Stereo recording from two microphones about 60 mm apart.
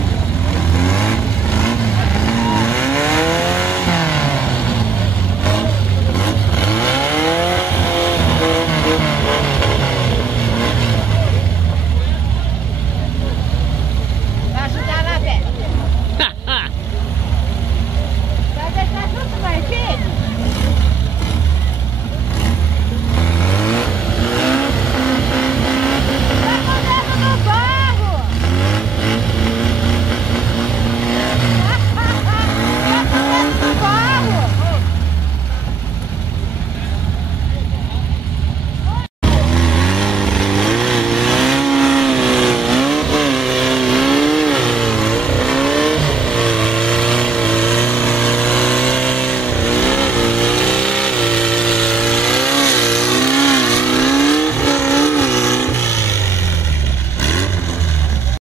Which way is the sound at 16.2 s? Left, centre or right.
Right.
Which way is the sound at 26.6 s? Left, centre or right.
Centre.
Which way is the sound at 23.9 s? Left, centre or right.
Centre.